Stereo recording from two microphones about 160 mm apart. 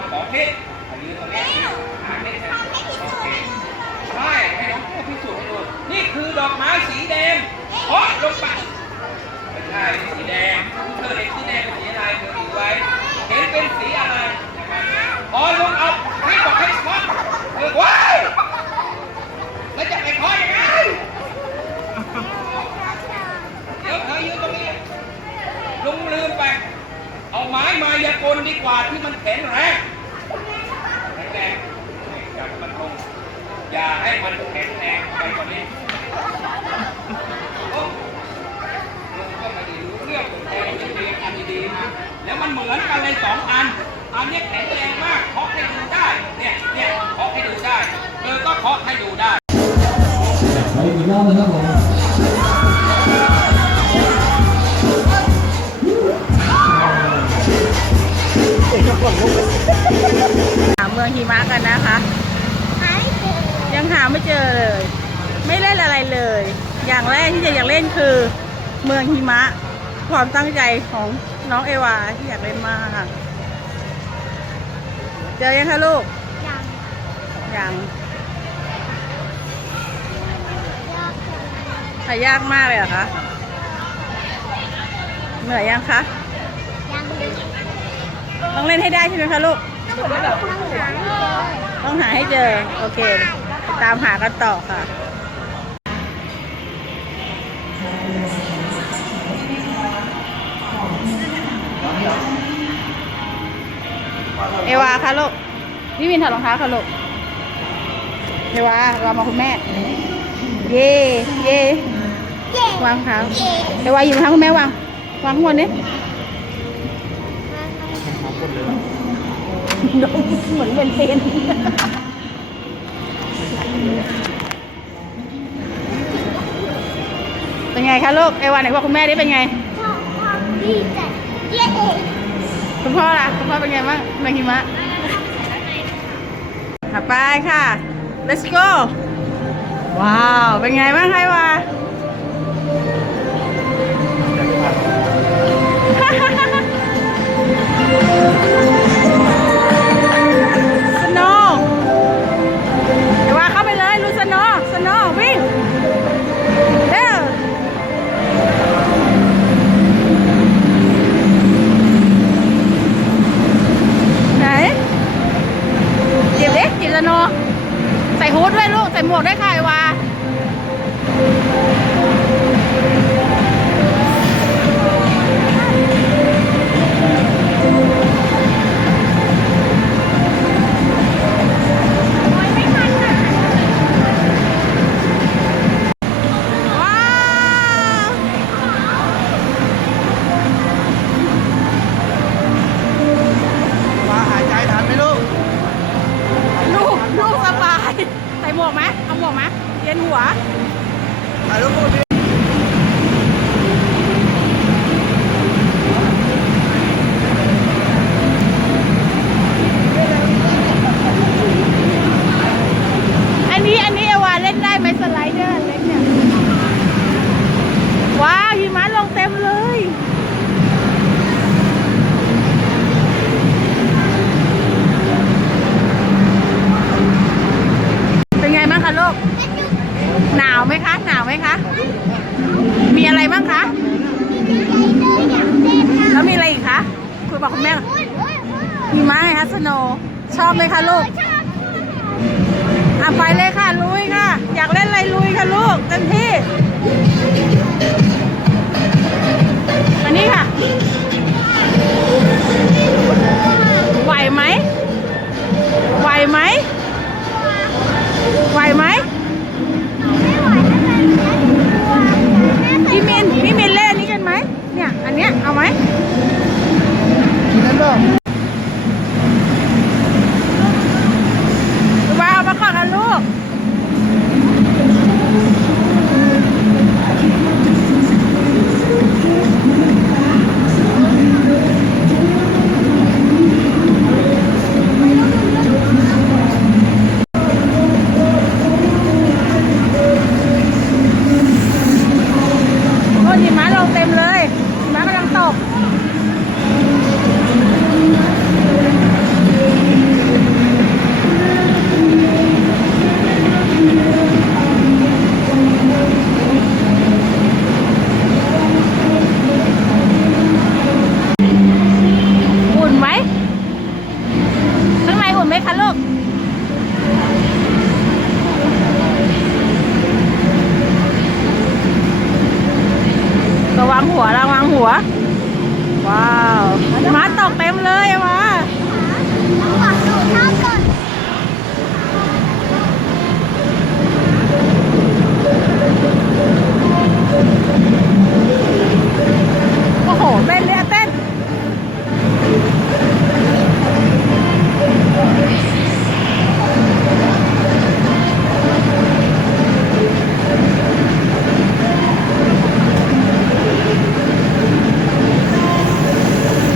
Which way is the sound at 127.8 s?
Centre (ahead or behind).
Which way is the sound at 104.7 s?
Centre (ahead or behind).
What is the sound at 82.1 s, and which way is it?
Speech, 5° right (ahead or behind).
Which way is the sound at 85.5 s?
10° right (ahead or behind).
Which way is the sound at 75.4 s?
20° right (ahead or behind).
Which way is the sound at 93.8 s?
10° right (ahead or behind).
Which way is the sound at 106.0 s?
Centre (ahead or behind).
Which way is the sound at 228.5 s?
10° right (ahead or behind).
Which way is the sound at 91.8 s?
25° right (ahead or behind).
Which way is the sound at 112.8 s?
10° right (ahead or behind).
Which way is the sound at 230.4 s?
5° right (ahead or behind).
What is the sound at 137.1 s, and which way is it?
Speech, centre (ahead or behind).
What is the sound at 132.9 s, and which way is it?
A woman's voice, 10° left (ahead or behind).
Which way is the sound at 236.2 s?
15° right (ahead or behind).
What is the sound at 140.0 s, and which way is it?
Speech, 5° left (ahead or behind).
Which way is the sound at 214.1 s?
5° right (ahead or behind).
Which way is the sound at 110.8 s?
10° right (ahead or behind).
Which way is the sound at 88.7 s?
15° right (ahead or behind).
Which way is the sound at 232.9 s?
Centre (ahead or behind).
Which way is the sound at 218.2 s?
5° left (ahead or behind).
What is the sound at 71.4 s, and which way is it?
Speech, 15° right (ahead or behind).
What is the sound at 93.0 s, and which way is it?
Speech, 10° left (ahead or behind).